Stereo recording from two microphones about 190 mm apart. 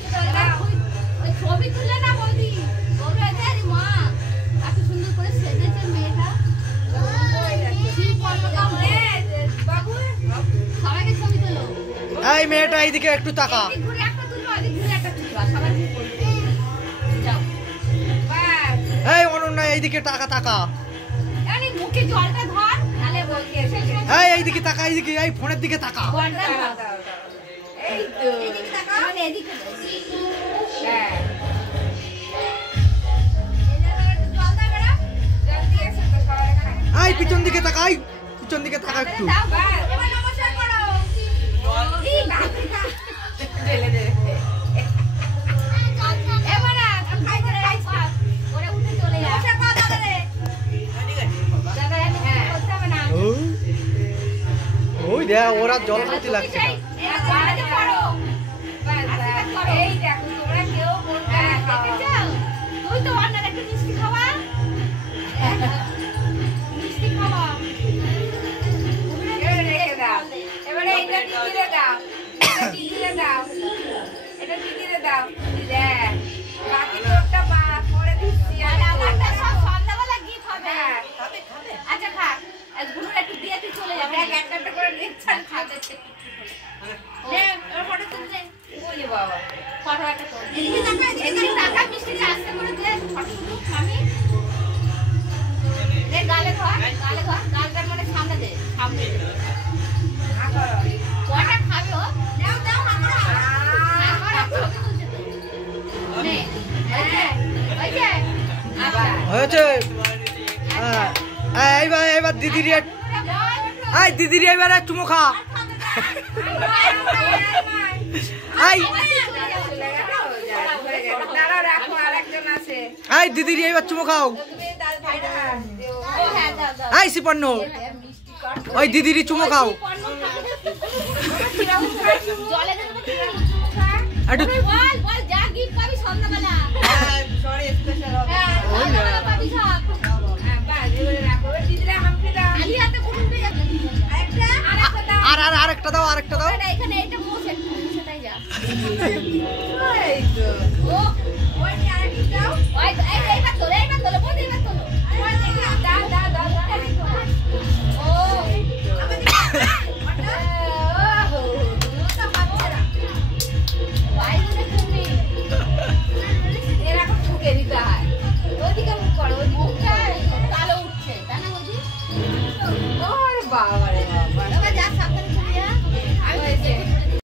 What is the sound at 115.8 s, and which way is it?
Snicker, 10° left (ahead or behind).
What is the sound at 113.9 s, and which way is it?
Speech, 10° left (ahead or behind).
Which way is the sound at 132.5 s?
40° right (ahead or behind).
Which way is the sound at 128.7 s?
Centre (ahead or behind).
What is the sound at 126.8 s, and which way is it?
Speech, centre (ahead or behind).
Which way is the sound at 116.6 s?
5° left (ahead or behind).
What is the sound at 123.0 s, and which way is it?
Speech, 5° right (ahead or behind).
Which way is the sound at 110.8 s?
Centre (ahead or behind).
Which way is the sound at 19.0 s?
5° left (ahead or behind).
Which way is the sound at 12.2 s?
5° left (ahead or behind).